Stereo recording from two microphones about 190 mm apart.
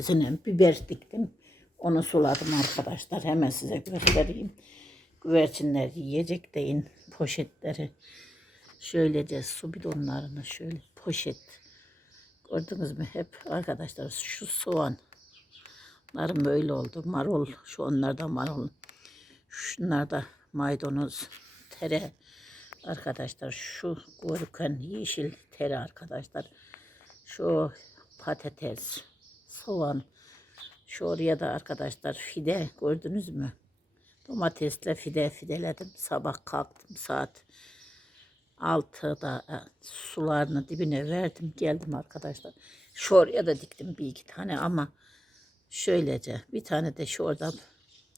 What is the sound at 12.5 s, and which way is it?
Speech, 15° left (ahead or behind).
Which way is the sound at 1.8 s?
20° left (ahead or behind).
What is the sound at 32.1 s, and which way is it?
Speech, 10° left (ahead or behind).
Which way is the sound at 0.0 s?
20° left (ahead or behind).